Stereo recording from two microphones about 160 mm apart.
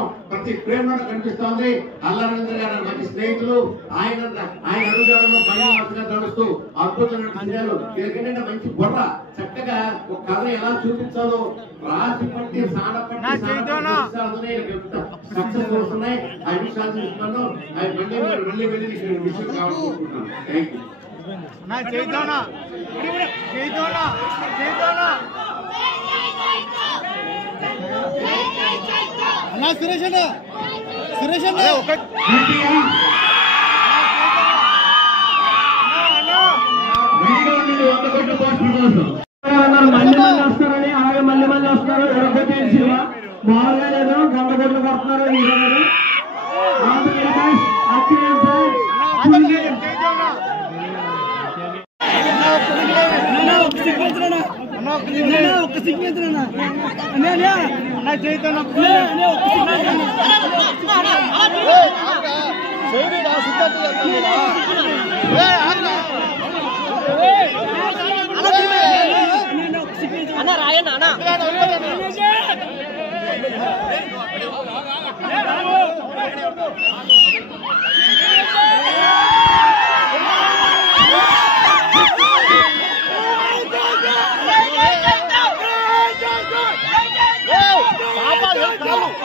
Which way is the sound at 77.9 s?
70° right (ahead or behind).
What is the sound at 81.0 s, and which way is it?
Music, 25° right (ahead or behind).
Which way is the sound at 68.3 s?
20° right (ahead or behind).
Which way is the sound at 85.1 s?
5° right (ahead or behind).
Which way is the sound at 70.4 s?
30° right (ahead or behind).